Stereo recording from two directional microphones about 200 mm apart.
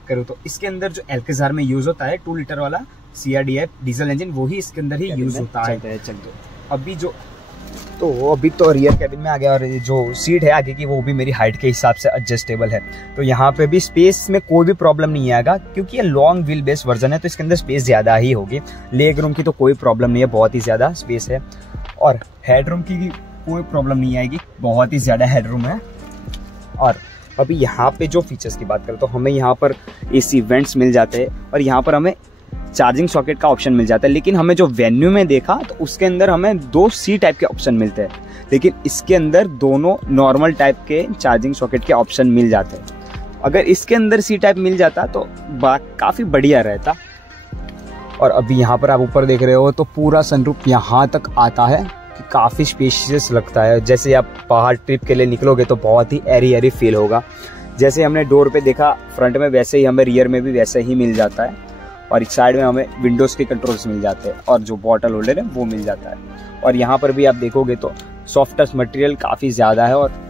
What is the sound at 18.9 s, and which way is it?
Speech, 15° left (ahead or behind).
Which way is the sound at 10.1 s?
Centre (ahead or behind).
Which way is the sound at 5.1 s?
Centre (ahead or behind).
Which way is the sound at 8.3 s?
15° right (ahead or behind).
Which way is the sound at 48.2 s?
10° right (ahead or behind).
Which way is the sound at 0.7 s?
5° left (ahead or behind).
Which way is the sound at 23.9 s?
Centre (ahead or behind).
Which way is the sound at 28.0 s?
Centre (ahead or behind).